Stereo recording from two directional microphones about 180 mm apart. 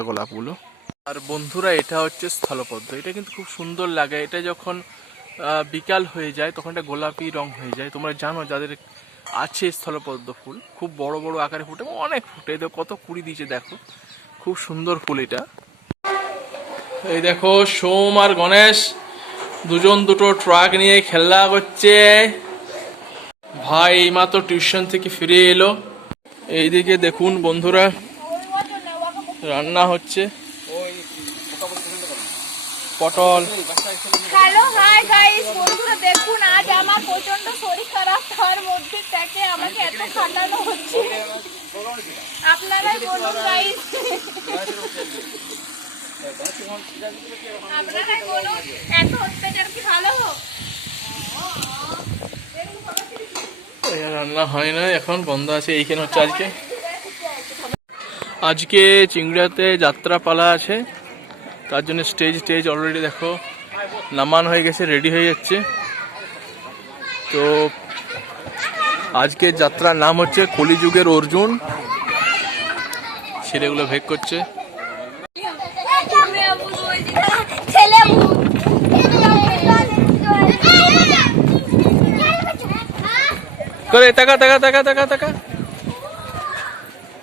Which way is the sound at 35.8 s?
55° left (ahead or behind).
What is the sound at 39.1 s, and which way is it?
Speech, 15° left (ahead or behind).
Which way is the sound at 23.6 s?
Centre (ahead or behind).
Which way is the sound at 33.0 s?
5° left (ahead or behind).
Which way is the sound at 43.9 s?
20° right (ahead or behind).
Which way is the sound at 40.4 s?
35° left (ahead or behind).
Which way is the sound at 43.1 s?
15° right (ahead or behind).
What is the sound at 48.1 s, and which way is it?
Speech, 50° left (ahead or behind).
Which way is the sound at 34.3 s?
55° left (ahead or behind).